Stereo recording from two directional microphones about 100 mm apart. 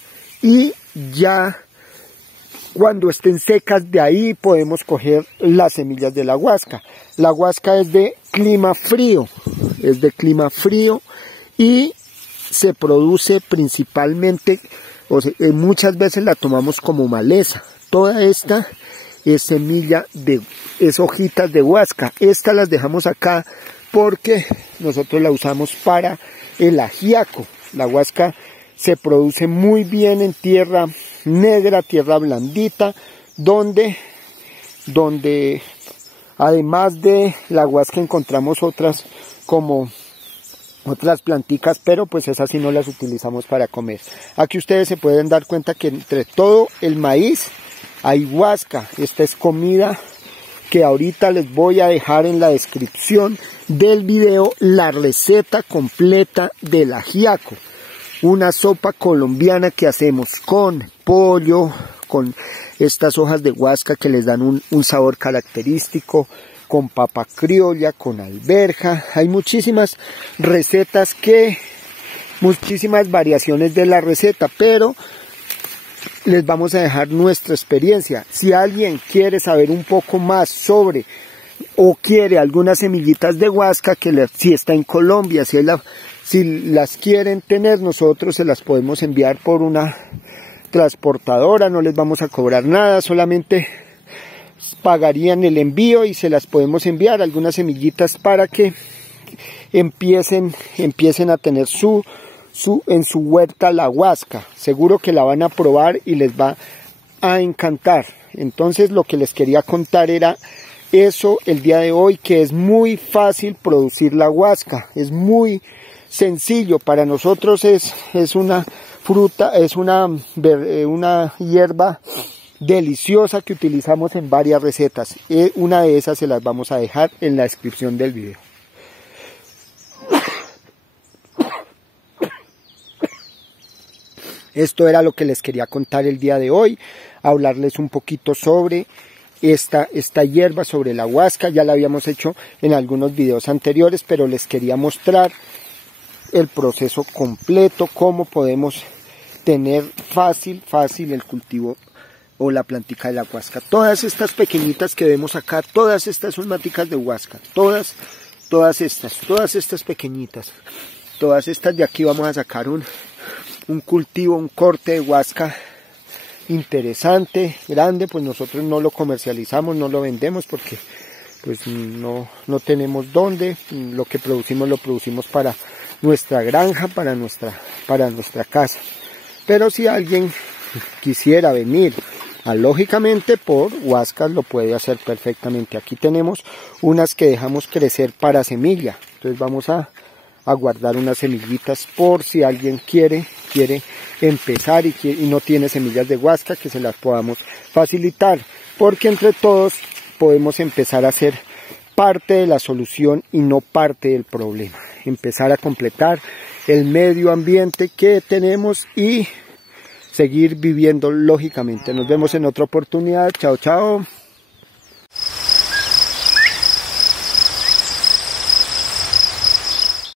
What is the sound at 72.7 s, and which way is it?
Speech, 15° left (ahead or behind).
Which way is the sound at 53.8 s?
60° left (ahead or behind).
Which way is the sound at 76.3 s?
40° left (ahead or behind).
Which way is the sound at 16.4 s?
50° left (ahead or behind).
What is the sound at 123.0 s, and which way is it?
Speech, 15° left (ahead or behind).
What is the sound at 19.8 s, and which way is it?
Speech, 30° left (ahead or behind).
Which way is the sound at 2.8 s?
20° left (ahead or behind).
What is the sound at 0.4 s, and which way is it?
Speech, 40° left (ahead or behind).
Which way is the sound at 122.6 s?
Centre (ahead or behind).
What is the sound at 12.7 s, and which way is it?
Speech, 70° left (ahead or behind).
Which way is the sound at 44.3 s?
5° left (ahead or behind).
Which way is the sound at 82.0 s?
25° left (ahead or behind).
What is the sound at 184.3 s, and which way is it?
Speech, 15° left (ahead or behind).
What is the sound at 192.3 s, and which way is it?
Speech, 20° left (ahead or behind).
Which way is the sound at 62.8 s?
55° left (ahead or behind).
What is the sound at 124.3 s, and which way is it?
Speech, centre (ahead or behind).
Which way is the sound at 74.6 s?
55° left (ahead or behind).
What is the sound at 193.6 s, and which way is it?
Speech, 5° left (ahead or behind).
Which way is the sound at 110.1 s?
Centre (ahead or behind).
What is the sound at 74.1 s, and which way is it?
Speech, 35° left (ahead or behind).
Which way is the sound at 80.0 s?
50° left (ahead or behind).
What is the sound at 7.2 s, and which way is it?
Speech, 5° left (ahead or behind).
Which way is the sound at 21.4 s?
20° left (ahead or behind).